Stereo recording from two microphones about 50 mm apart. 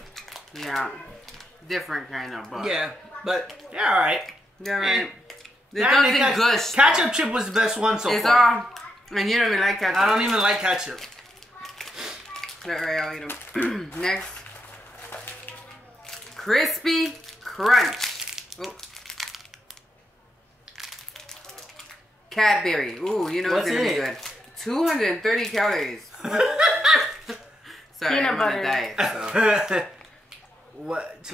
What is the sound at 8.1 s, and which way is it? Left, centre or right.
Speech, centre.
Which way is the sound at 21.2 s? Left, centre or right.
Centre.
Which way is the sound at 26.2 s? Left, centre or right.
Centre.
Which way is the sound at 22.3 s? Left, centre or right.
Centre.